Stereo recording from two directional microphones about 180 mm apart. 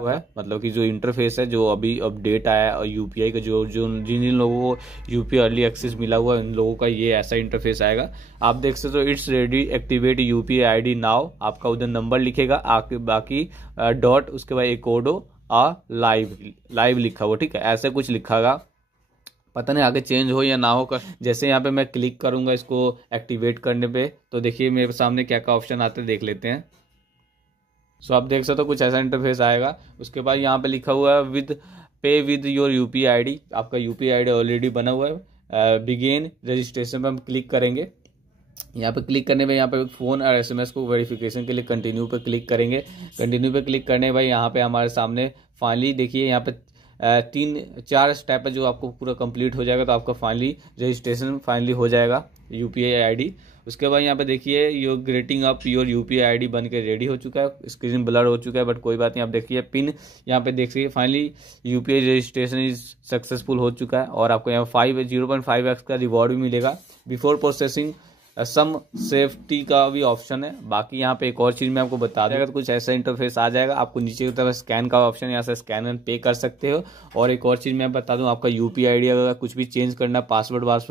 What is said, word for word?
है, मतलब कि जो इंटरफेस है जो अभी अपडेट आया है और यूपीआई का जो जो जिन जिन लोगों को यूपीआई अर्ली एक्सेस मिला हुआ है उन लोगों का ये ऐसा इंटरफेस आएगा। आप देख सकते हो it's ready activate UPI ID now, आपका उधर नंबर लिखेगा, आके बाकी डॉट उसके बाद एक कोड हो आ लाइव लाइव लिखा हुआ, ठीक है, ऐसे कुछ लिखागा, पता नहीं आगे चेंज हो या ना हो। जैसे यहाँ पे मैं क्लिक करूंगा इसको एक्टिवेट करने पे तो देखिए मेरे सामने क्या क्या ऑप्शन आते हैं, देख लेते हैं। सो आप देख सकते हो कुछ ऐसा इंटरफेस आएगा। उसके बाद यहाँ पे लिखा हुआ है विद पे विद योर यूपीआई आईडी, आपका यूपीआई आईडी ऑलरेडी बना हुआ है। बिगिन रजिस्ट्रेशन पे हम क्लिक करेंगे, यहाँ पे क्लिक करने पे यहाँ पे फोन और एसएमएस को वेरिफिकेशन के लिए कंटिन्यू पे क्लिक करेंगे। कंटिन्यू पे क्लिक करने भाई यहाँ पे हमारे सामने फाइनली देखिए यहाँ पे तीन चार स्टेप है जो आपको पूरा कंप्लीट हो जाएगा तो आपका फाइनली रजिस्ट्रेशन फाइनली हो जाएगा यूपीआई आईडी। उसके बाद यहाँ पे देखिए your grating up your UPI ID बन के रेडी हो चुका है, स्क्रीन ब्लर हो चुका है बट कोई बात नहीं। आप देखिए पिन यहाँ पे देखिए finally UPI registration is successful हो चुका है और आपको यहाँ five zero point five x का रिवॉर्ड भी मिलेगा। बिफोर प्रोसेसिंग सम सेफ्टी का भी ऑप्शन है। बाकी यहाँ पे एक और चीज मैं आपको बता दूंगा तो कुछ ऐसा इंटरफेस आ जाएगा, आपको नीचे की तरफ स्कैन का ऑप्शन यहाँ से स्कैन एंड पे कर सकते हो। और एक और चीज मैं बता दूं, आपका यूपीआई आईडी अगर कुछ भी चेंज करना, पासवर्ड वासवर्ड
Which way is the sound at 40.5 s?
30° right (ahead or behind).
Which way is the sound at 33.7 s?
25° right (ahead or behind).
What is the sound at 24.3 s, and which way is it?
Speech, 35° right (ahead or behind).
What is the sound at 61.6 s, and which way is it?
Speech, 10° right (ahead or behind).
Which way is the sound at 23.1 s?
20° right (ahead or behind).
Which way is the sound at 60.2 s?
35° right (ahead or behind).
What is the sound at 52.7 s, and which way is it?
Speech, 35° right (ahead or behind).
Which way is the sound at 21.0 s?
15° right (ahead or behind).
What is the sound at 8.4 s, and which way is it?
Speech, 25° right (ahead or behind).